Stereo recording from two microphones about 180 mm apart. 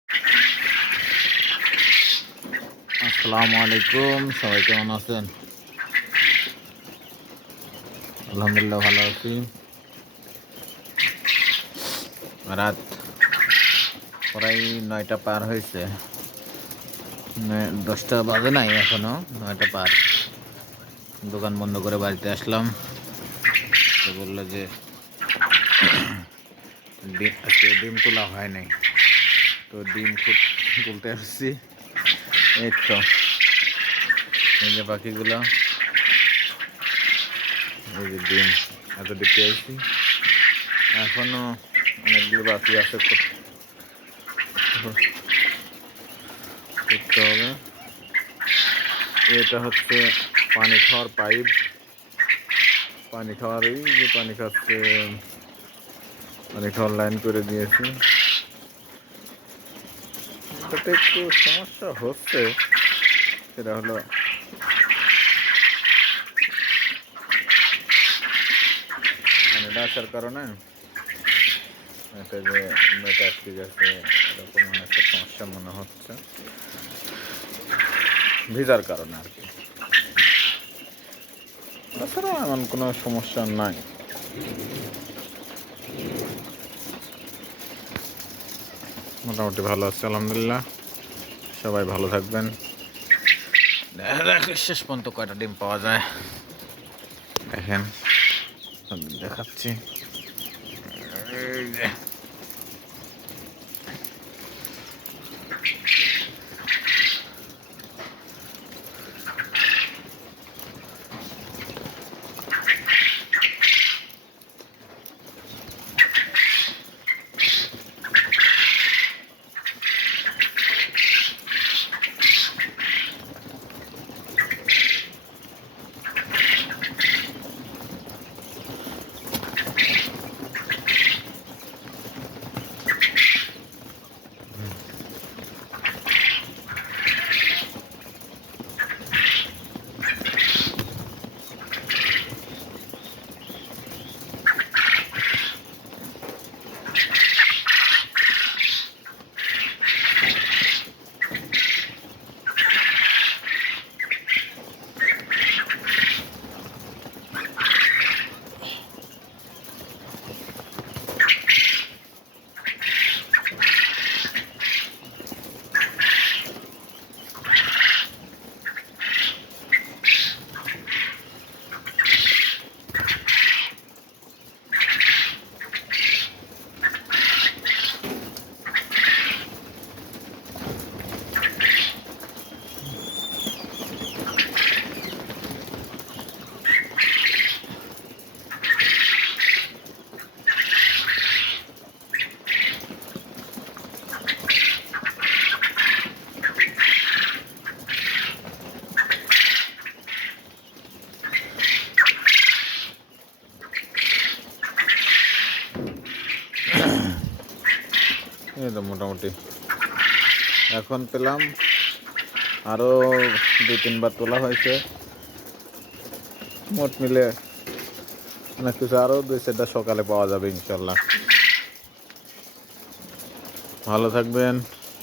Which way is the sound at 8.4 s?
15° right (ahead or behind).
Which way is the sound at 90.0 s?
Centre (ahead or behind).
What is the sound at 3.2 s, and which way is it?
Speech, 10° right (ahead or behind).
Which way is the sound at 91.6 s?
5° right (ahead or behind).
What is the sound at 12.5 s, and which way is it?
Speech, centre (ahead or behind).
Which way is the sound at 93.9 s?
35° left (ahead or behind).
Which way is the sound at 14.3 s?
Centre (ahead or behind).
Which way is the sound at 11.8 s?
Centre (ahead or behind).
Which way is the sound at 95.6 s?
10° left (ahead or behind).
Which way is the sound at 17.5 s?
10° right (ahead or behind).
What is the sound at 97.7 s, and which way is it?
Speech, centre (ahead or behind).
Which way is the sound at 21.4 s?
5° right (ahead or behind).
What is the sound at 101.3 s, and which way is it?
Speech, 10° right (ahead or behind).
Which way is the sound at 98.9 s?
15° right (ahead or behind).